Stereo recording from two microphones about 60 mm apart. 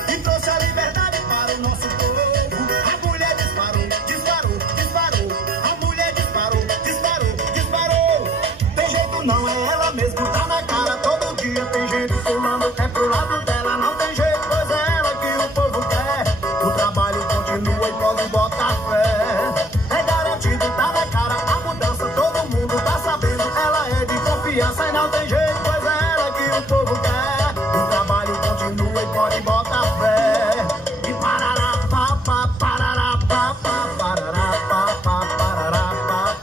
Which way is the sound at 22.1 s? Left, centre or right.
Left.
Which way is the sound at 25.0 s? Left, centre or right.
Left.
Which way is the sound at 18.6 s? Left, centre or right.
Left.